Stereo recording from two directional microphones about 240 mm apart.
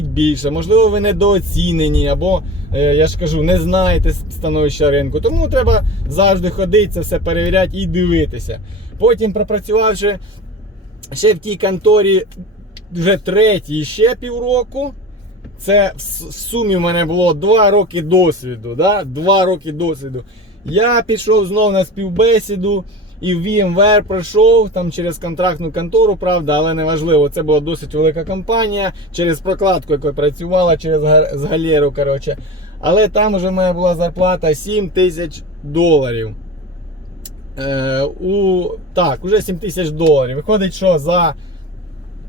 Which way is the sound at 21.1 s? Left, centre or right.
Right.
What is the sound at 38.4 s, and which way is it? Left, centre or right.
Speech, right.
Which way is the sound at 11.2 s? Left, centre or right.
Right.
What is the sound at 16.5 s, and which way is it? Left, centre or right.
Speech, right.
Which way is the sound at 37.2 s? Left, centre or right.
Centre.